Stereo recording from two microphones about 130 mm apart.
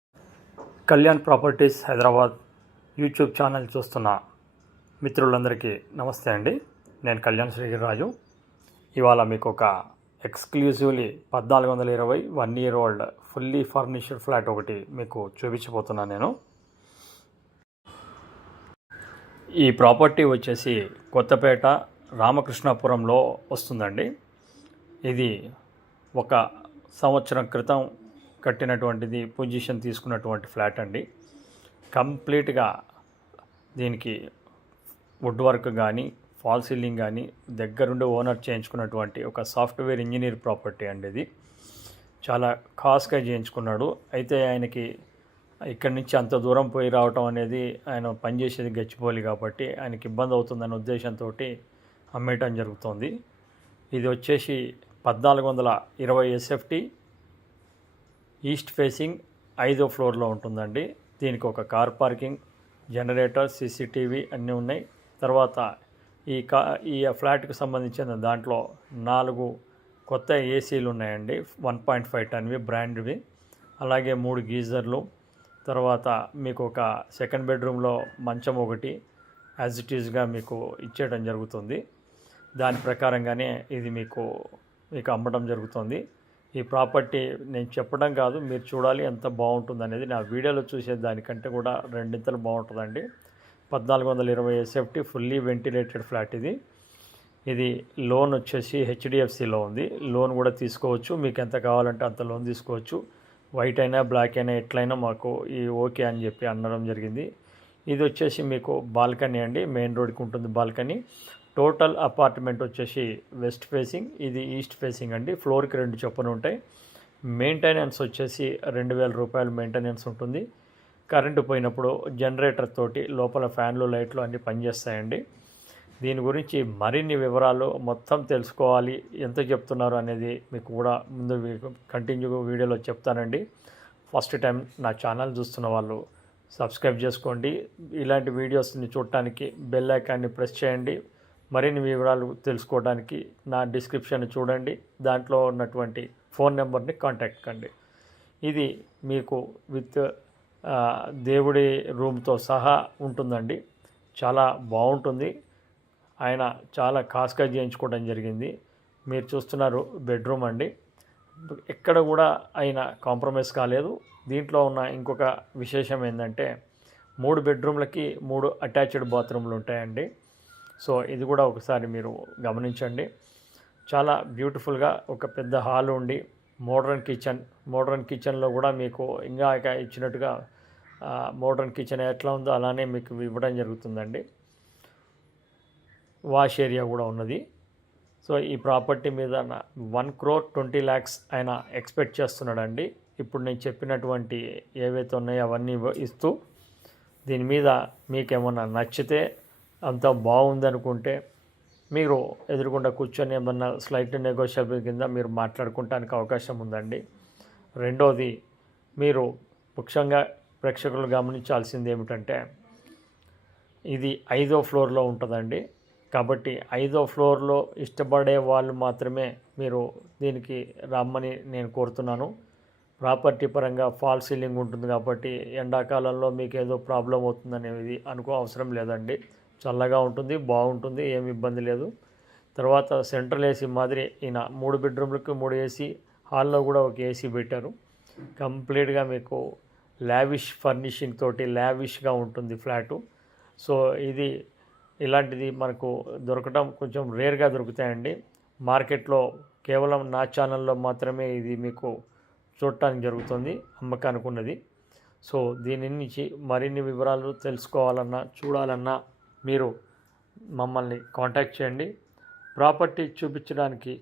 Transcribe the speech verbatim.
Kalyan properties Hyderabad YouTube channel చూస్తున్న మిత్రులందరికీ నమస్తే అండి. నేను కళ్యాణ్ శ్రీగిరిరాజు. ఇవాళ మీకు ఒక ఎక్స్క్లూజివ్లీ పద్నాలుగు వందల ఇరవై one year old fully furnished flat ఒకటి మీకు చూపించబోతున్నాను నేను. ఈ ప్రాపర్టీ వచ్చేసి కొత్తపేట రామకృష్ణాపురంలో వస్తుందండి. ఇది ఒక సంవత్సరం క్రితం కట్టినటువంటిది, పొజిషన్ తీసుకున్నటువంటి ఫ్లాట్ అండి. కంప్లీట్గా దీనికి వుడ్ వర్క్ కానీ ఫాల్ సీలింగ్ కానీ దగ్గరుండి ఓనర్ చేయించుకున్నటువంటి ఒక సాఫ్ట్వేర్ ఇంజనీర్ ప్రాపర్టీ అండి. ఇది చాలా కాస్ట్గా చేయించుకున్నాడు. అయితే ఆయనకి ఇక్కడి నుంచి అంత దూరం పోయి రావటం అనేది, ఆయన పనిచేసేది గచ్చిబౌలి కాబట్టి ఆయనకి ఇబ్బంది అవుతుందనే ఉద్దేశంతో అమ్మేయటం జరుగుతుంది. ఇది వచ్చేసి పద్నాలుగు వందల ఇరవై ఎస్ఎఫ్టీ ఈస్ట్ ఫేసింగ్ ఐదో ఫ్లోర్లో ఉంటుందండి. దీనికి ఒక కార్ పార్కింగ్, జనరేటర్, సీసీటీవీ అన్నీ ఉన్నాయి. తర్వాత ఈ కా ఈ ఫ్లాట్కి సంబంధించిన దాంట్లో నాలుగు కొత్త ఏసీలు ఉన్నాయండి, వన్ పాయింట్ ఫైవ్ టన్వి బ్రాండ్వి. అలాగే మూడు గీజర్లు. తర్వాత మీకు ఒక సెకండ్ బెడ్రూమ్లో మంచం ఒకటి యాజ్ ఇట్ ఈజ్గా మీకు ఇచ్చేయడం జరుగుతుంది. దాని ప్రకారంగానే ఇది మీకు మీకు అమ్మడం జరుగుతుంది. ఈ ప్రాపర్టీ నేను చెప్పడం కాదు, మీరు చూడాలి ఎంత బాగుంటుంది అనేది. నా వీడియోలో చూసే దానికంటే కూడా రెండింతలు బాగుంటుందండి. పద్నాలుగు వందల ఇరవై ఎస్ఎఫ్టీ ఫుల్లీ వెంటిలేటెడ్ ఫ్లాట్ ఇది. ఇది లోన్ వచ్చేసి హెచ్డిఎఫ్సిలో ఉంది. లోన్ కూడా తీసుకోవచ్చు, మీకు ఎంత కావాలంటే అంత లోన్ తీసుకోవచ్చు. వైట్ అయినా బ్లాక్ అయినా ఎట్లయినా మాకు ఈ ఓకే అని చెప్పి అనడం జరిగింది. ఇది వచ్చేసి మీకు బాల్కనీ అండి, మెయిన్ రోడ్కి ఉంటుంది బాల్కనీ. టోటల్ అపార్ట్మెంట్ వచ్చేసి వెస్ట్ ఫేసింగ్, ఇది ఈస్ట్ ఫేసింగ్ అండి. ఫ్లోర్కి రెండు చొప్పున ఉంటాయి. మెయింటెనెన్స్ వచ్చేసి రెండు వేల రూపాయలు మెయింటెనెన్స్ ఉంటుంది. కరెంటు పోయినప్పుడు జనరేటర్ తోటి లోపల ఫ్యాన్లు లైట్లు అన్నీ పనిచేస్తాయండి. దీని గురించి మరిన్ని వివరాలు మొత్తం తెలుసుకోవాలి, ఎంత చెప్తున్నారు అనేది మీకు కూడా ముందు కంటిన్యూగా వీడియోలో చెప్తానండి. ఫస్ట్ టైం నా ఛానల్ చూస్తున్న వాళ్ళు సబ్స్క్రైబ్ చేసుకోండి. ఇలాంటి వీడియోస్ని చూడటానికి బెల్ ఐకాన్ని ప్రెస్ చేయండి. మరిన్ని వివరాలు తెలుసుకోవడానికి నా డిస్క్రిప్షన్ చూడండి, దాంట్లో ఉన్నటువంటి ఫోన్ నెంబర్ని కాంటాక్ట్ కండి. ఇది మీకు విత్ దేవుడి రూమ్తో సహా ఉంటుందండి. చాలా బాగుంటుంది. ఆయన చాలా కాస్ట్గా చేయించుకోవడం జరిగింది. మీరు చూస్తున్నారు బెడ్రూమ్ అండి. ఎక్కడ కూడా ఆయన కాంప్రమైజ్ కాలేదు. దీంట్లో ఉన్న ఇంకొక విశేషం ఏంటంటే మూడు బెడ్రూమ్లకి మూడు అటాచ్డ్ బాత్రూమ్లు ఉంటాయండి. సో ఇది కూడా ఒకసారి మీరు గమనించండి. చాలా బ్యూటిఫుల్గా ఒక పెద్ద హాల్ ఉండి మోడ్రన్ కిచెన్, మోడ్రన్ కిచెన్లో కూడా మీకు ఇంకా ఇచ్చినట్టుగా మోడ్రన్ కిచెన్ ఎట్లా ఉందో అలానే మీకు ఇవ్వడం జరుగుతుందండి. వాష్ ఏరియా కూడా ఉన్నది. సో ఈ ప్రాపర్టీ మీద వన్ క్రోర్ ట్వంటీ ల్యాక్స్ ఆయన ఎక్స్పెక్ట్ చేస్తున్నాడండి. ఇప్పుడు నేను చెప్పినటువంటి ఏవైతే ఉన్నాయో అవన్నీ ఇస్తూ, దీని మీద మీకేమన్నా నచ్చితే, అంత బాగుందనుకుంటే మీరు ఎదురుకుండా కూర్చొని ఏమన్నా స్లైట్ నెగోషియబుల్ కింద మీరు మాట్లాడుకోవడానికి అవకాశం ఉందండి. రెండోది, మీరు ముఖ్యంగా ప్రేక్షకులు గమనించాల్సింది ఏమిటంటే ఇది ఐదో ఫ్లోర్లో ఉంటుందండి. కాబట్టి ఐదో ఫ్లోర్లో ఇష్టపడే వాళ్ళు మాత్రమే మీరు దీనికి రమ్మని నేను కోరుతున్నాను. ప్రాపర్టీ పరంగా ఫాల్ సీలింగ్ ఉంటుంది కాబట్టి ఎండాకాలంలో మీకు ఏదో ప్రాబ్లం అవుతుందనేది అనుకో అవసరం లేదండి. చల్లగా ఉంటుంది, బాగుంటుంది, ఏమి ఇబ్బంది లేదు. తర్వాత సెంట్రల్ ఏసీ మాదిరి ఈయన మూడు బెడ్రూమ్లకు మూడు ఏసీ, హాల్లో కూడా ఒక ఏసీ పెట్టారు. కంప్లీట్గా మీకు లావిష్ ఫర్నిషింగ్ తోటి లావిష్గా ఉంటుంది ఫ్లాటు. సో ఇది ఇలాంటిది మనకు దొరకటం కొంచెం రేర్గా దొరుకుతాయండి మార్కెట్లో. కేవలం నా ఛానల్లో మాత్రమే ఇది మీకు చూడటానికి జరుగుతుంది, అమ్మకానికి ఉన్నది. సో దీని నుంచి మరిన్ని వివరాలు తెలుసుకోవాలన్నా చూడాలన్నా మీరు మమ్మల్ని కాంటాక్ట్ చేయండి. ప్రాపర్టీ చూపించడానికి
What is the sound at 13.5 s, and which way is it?
Speech, 15° left (ahead or behind).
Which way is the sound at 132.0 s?
10° left (ahead or behind).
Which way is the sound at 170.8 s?
5° left (ahead or behind).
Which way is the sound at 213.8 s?
Centre (ahead or behind).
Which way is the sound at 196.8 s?
5° left (ahead or behind).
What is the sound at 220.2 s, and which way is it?
Speech, 5° left (ahead or behind).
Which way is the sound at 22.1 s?
Centre (ahead or behind).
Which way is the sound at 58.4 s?
Centre (ahead or behind).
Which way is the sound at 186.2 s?
Centre (ahead or behind).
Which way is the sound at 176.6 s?
5° left (ahead or behind).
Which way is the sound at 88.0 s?
5° left (ahead or behind).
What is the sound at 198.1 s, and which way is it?
Speech, 5° left (ahead or behind).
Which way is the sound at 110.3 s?
5° left (ahead or behind).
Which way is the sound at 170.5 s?
10° left (ahead or behind).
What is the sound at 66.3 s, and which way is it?
Speech, centre (ahead or behind).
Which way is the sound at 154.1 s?
Centre (ahead or behind).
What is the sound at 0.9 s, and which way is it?
A man's voice, 20° left (ahead or behind).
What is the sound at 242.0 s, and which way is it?
Speech, 10° left (ahead or behind).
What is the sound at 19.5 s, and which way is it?
Speech, 10° right (ahead or behind).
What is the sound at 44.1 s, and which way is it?
Speech, centre (ahead or behind).